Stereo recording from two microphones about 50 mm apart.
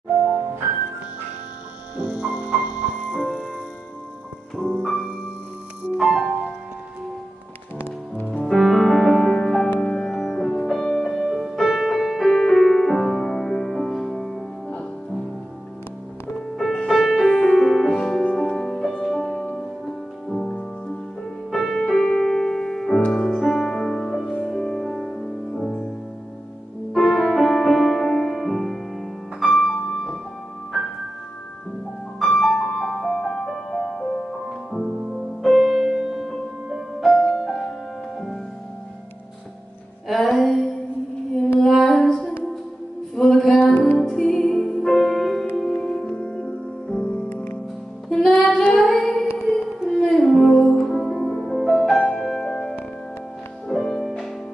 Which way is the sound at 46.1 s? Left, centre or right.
Centre.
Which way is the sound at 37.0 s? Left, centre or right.
Centre.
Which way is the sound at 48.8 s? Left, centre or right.
Centre.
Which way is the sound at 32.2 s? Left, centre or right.
Centre.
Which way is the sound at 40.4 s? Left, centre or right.
Centre.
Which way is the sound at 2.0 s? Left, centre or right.
Right.